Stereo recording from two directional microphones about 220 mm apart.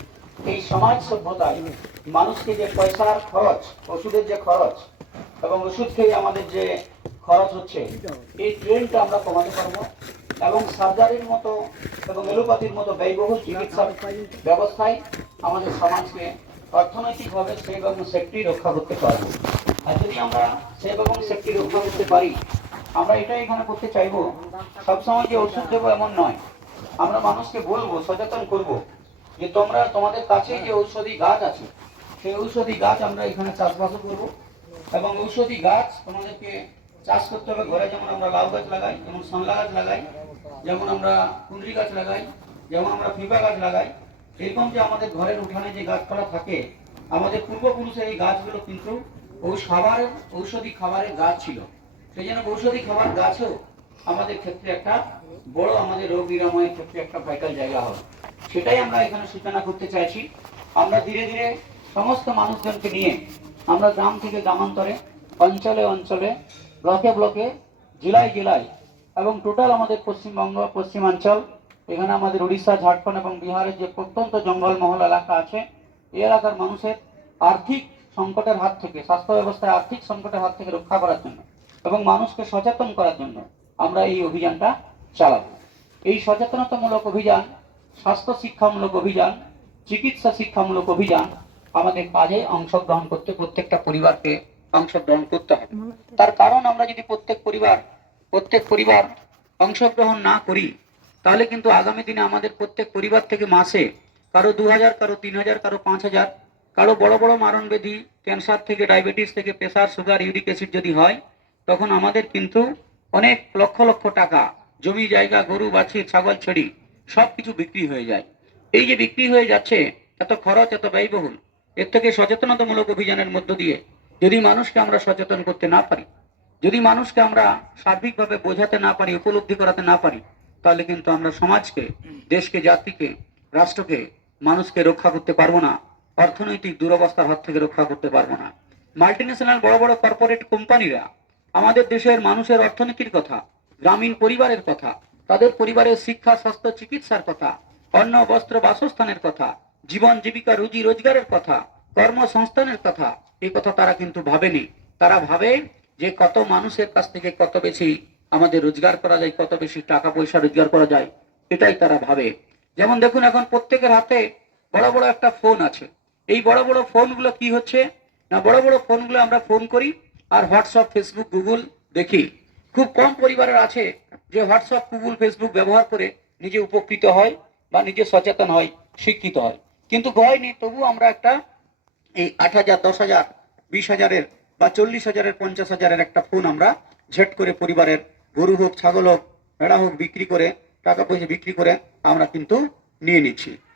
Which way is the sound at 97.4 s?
40° left (ahead or behind).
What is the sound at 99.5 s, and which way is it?
Speech, 55° left (ahead or behind).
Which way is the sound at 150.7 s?
55° left (ahead or behind).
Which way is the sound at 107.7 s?
55° left (ahead or behind).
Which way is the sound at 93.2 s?
35° left (ahead or behind).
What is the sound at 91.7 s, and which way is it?
A man's voice, 35° right (ahead or behind).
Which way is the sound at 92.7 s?
15° right (ahead or behind).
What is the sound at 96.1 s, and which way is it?
Speech, 15° left (ahead or behind).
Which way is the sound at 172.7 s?
55° left (ahead or behind).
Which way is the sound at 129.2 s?
55° left (ahead or behind).